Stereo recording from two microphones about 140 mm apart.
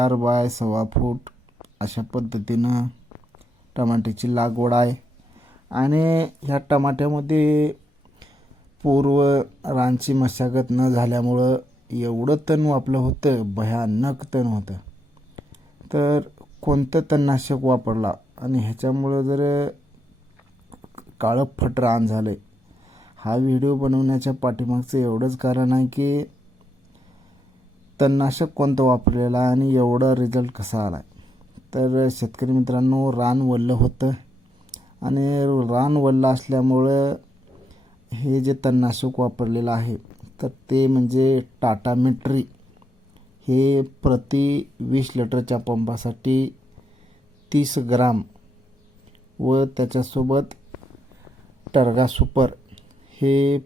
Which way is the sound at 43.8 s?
35° right (ahead or behind).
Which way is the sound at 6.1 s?
40° right (ahead or behind).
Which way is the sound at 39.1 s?
30° right (ahead or behind).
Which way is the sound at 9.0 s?
25° right (ahead or behind).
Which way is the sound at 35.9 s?
30° right (ahead or behind).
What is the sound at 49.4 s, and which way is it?
Speech, 35° right (ahead or behind).